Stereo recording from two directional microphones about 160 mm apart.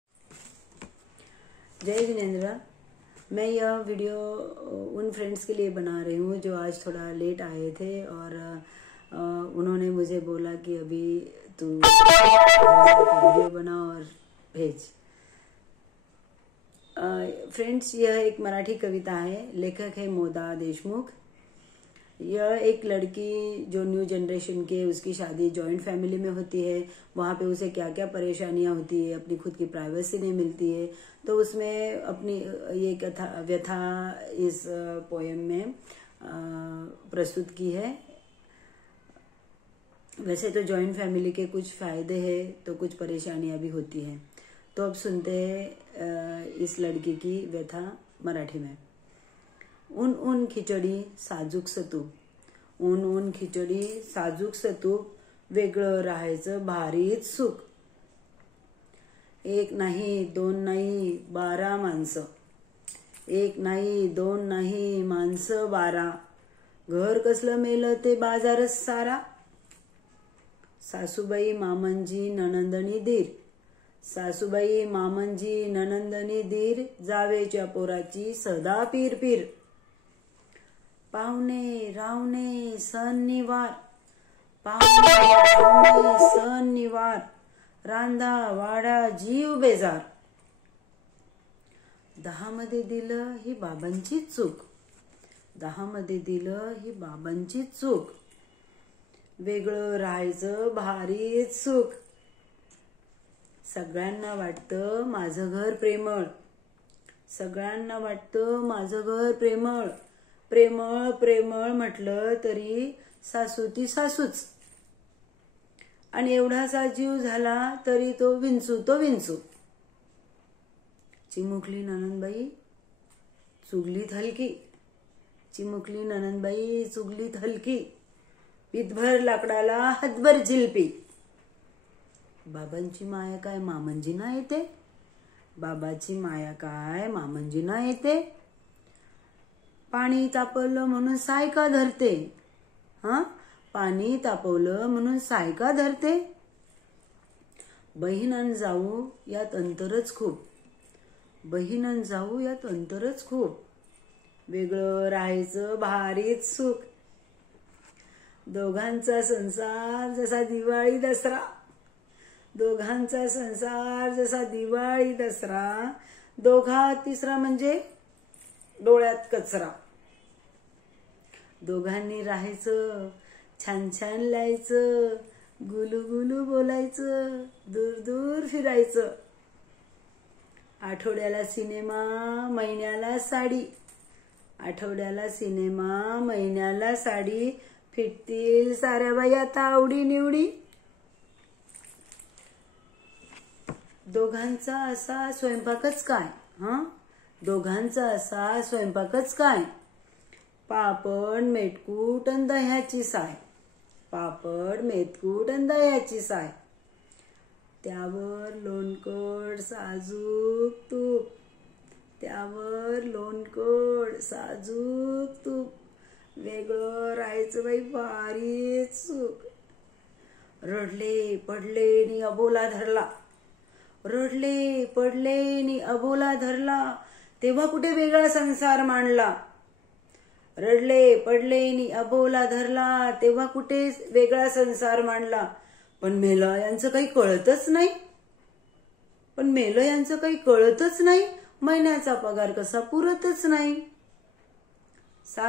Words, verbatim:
जय जिनेंद्रा। मैं यह वीडियो उन फ्रेंड्स के लिए बना रही हूँ जो आज थोड़ा लेट आए थे और उन्होंने मुझे बोला कि अभी तू वीडियो बना और भेज। फ्रेंड्स, यह एक मराठी कविता है, लेखक है मोदा देशमुख। यह एक लड़की जो न्यू जनरेशन के, उसकी शादी जॉइंट फैमिली में होती है, वहाँ पे उसे क्या क्या परेशानियां होती है, अपनी खुद की प्राइवेसी नहीं मिलती है, तो उसमें अपनी ये कथा व्यथा इस पोएम में प्रस्तुत की है। वैसे तो जॉइंट फैमिली के कुछ फायदे हैं तो कुछ परेशानियां भी होती हैं। तो अब सुनते हैं इस लड़की की व्यथा मराठी में। ऊन ऊन खिचडी साजूक सतू, ऊन ऊन खिचडी साजूक सतू, वेगळं राहायचं भारीच सुख। एक नाही दोन नाही बारा माणसं, एक नाही दोन नाही माणसं बारा, घर कसलं मेलं ते बाजारच सारा। सासूबाई मामंजी ननंदनी दीर, सासूबाई मामंजी ननंदनी दीर, जावेच्या पोराची सदा पीर पीर। पाहुणे रावणे सण निवार, पाहुणे रावणे सण निवार, रांधा वाडा जीव बेजार। दहा मध्ये दिलं ही बाबांची चूक, दहा मध्ये दिलं ही बाबांची चूक, वेगळं राहायचं भारीच सुख। सगळ्यांना वाटतं माझं घर प्रेमळ, सगळ्यांना वाटतं माझं घर प्रेमळ, प्रेमळ प्रेमळ म्हटलं तरी सासू ती सासूच, आणि एवढासा जीव झाला तरी तो विंचू तो विंचू। चिमुकली ननंदबाई चुगलीत हलकी, चिमुकली ननंदबाई चुगलीत हलकी, पितभर लाकडाला हातभर जिलपी। बाबांची माया काय मामंजीना येते, बाबाची माया काय मामंजीना येते। पाणी तापवलं म्हणून सायका धरते, हा पाणी तापवलं म्हणून सायका धरते। बहिणन जाऊ यात अंतरच खूप, बहिणन जाऊ यात अंतरच खूप, वेगळं राहायचं भारीच सुख। दोघांचा संसार जसा दिवाळी दसरा, दोघांचा संसार जसा दिवाळी दसरा, दोघा तिसरा म्हणजे डोळ्यात कचरा। दोघांनी राहायचं छान छान लायचं, गुलू गुलू बोलायचं, दूर दूर फिरायचं। आठवड्याला सिनेमा महिन्याला साडी, आठवड्याला सिनेमा महिन्याला साडी, फिटतील साऱ्या बाई आता आवडी निवडी। दोघांचा असा स्वयंपाकच काय, हा दोघांचा असा स्वयंपाकच काय, पापड मेटकूट अन दह्याची साय, पापड मेटकूट अन दह्याची साय। त्यावर लोणकड साजूक तूप, त्यावर लोणकड साजूक तूप, वेगळं राहायचं बाई भारीच सुख। रडले पडले नि अबोला धरला, रडले पडले नि अबोला धरला, तेव्हा कुठे वेगळा संसार मांडला। रडले पडले नि अबोला धरला, तेव्हा कुठे वेगळा संसार मांडला। पण मेलं यांचं काही कळतच नाही, पण मेलं यांचं काही कळतच नाही, महिन्याचा पगार कसा पुरतच नाही।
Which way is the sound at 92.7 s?
30° right (ahead or behind).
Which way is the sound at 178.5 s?
30° right (ahead or behind).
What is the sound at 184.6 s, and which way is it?
Speech, 25° right (ahead or behind).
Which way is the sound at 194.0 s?
25° right (ahead or behind).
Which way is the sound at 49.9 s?
30° right (ahead or behind).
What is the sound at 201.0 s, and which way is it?
Speech, 25° right (ahead or behind).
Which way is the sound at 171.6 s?
25° right (ahead or behind).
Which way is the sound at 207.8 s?
25° right (ahead or behind).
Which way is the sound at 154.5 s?
30° right (ahead or behind).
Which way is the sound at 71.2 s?
25° right (ahead or behind).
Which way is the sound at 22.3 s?
25° right (ahead or behind).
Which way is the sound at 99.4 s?
25° right (ahead or behind).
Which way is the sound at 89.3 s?
30° right (ahead or behind).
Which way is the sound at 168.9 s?
25° right (ahead or behind).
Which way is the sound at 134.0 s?
25° right (ahead or behind).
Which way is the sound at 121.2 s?
30° right (ahead or behind).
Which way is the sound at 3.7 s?
30° right (ahead or behind).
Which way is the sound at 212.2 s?
25° right (ahead or behind).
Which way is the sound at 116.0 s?
25° right (ahead or behind).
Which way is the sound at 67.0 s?
25° right (ahead or behind).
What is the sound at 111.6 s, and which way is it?
Speech, 25° right (ahead or behind).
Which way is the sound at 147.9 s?
30° right (ahead or behind).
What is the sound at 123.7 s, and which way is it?
Speech, 30° right (ahead or behind).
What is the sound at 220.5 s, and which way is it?
Speech, 25° right (ahead or behind).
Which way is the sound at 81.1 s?
25° right (ahead or behind).